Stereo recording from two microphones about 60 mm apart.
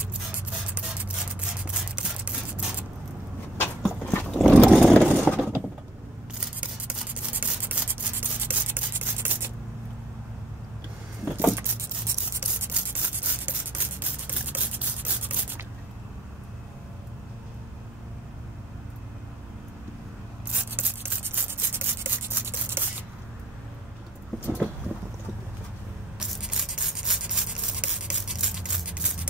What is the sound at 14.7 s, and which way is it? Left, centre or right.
Rub, right.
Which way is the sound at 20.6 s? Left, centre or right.
Right.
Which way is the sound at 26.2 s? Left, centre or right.
Centre.